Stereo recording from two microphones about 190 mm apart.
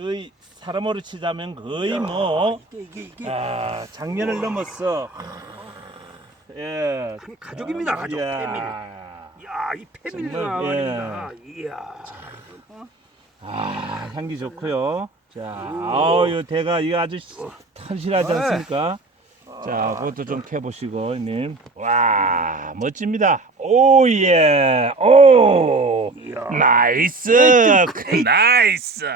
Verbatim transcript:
거의 사람으로 치자면 거의 뭐 이게, 이게, 이게. 아, 작년을 우와. 넘었어. 예, 가족입니다. 가족. 이야. 패밀리. 이야, 이 패밀리가 말입니다. 예. 이야. 아, 향기 좋고요. 자, 아우, 이 대가 이거 아주 튼실하지 않습니까? 아. 자, 그것도 좀 캐보시고, 님. 와, 멋집니다. 오, 예. 오, 이야. 나이스. 나이스.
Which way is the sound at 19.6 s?
45° right (ahead or behind).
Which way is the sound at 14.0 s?
20° right (ahead or behind).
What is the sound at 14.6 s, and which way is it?
Speech, 20° right (ahead or behind).